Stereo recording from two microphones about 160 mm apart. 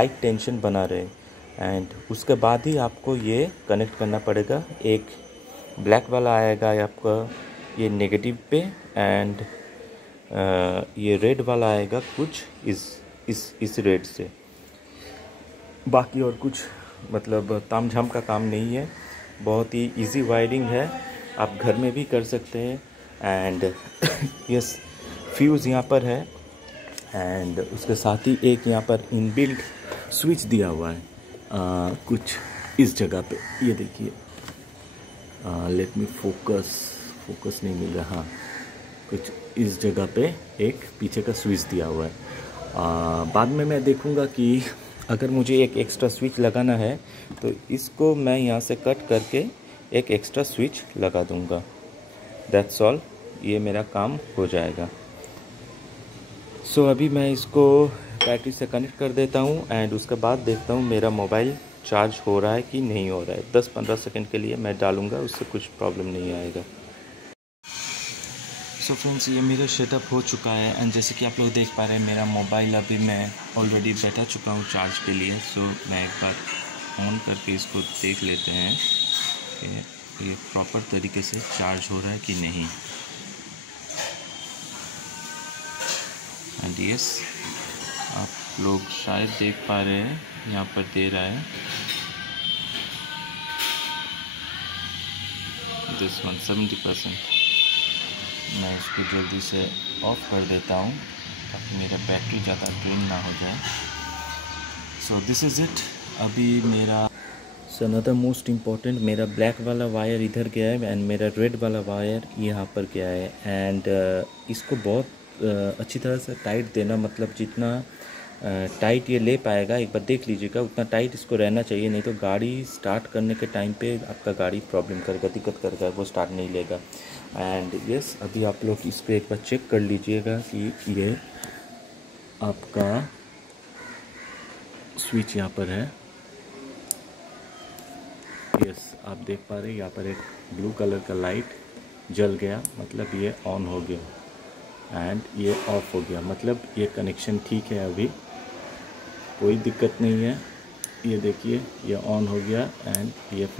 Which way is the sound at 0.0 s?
15° left (ahead or behind).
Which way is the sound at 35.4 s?
15° right (ahead or behind).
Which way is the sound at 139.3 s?
5° left (ahead or behind).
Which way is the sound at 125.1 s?
15° left (ahead or behind).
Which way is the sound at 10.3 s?
5° left (ahead or behind).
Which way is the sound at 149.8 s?
Centre (ahead or behind).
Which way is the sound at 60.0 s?
15° left (ahead or behind).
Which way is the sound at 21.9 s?
5° left (ahead or behind).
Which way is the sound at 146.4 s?
Centre (ahead or behind).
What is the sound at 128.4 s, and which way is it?
Speech, 15° left (ahead or behind).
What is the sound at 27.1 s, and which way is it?
Speech, 20° left (ahead or behind).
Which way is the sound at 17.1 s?
Centre (ahead or behind).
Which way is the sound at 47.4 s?
20° left (ahead or behind).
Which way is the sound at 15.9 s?
15° left (ahead or behind).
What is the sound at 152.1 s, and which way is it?
Speech, centre (ahead or behind).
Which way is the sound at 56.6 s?
5° left (ahead or behind).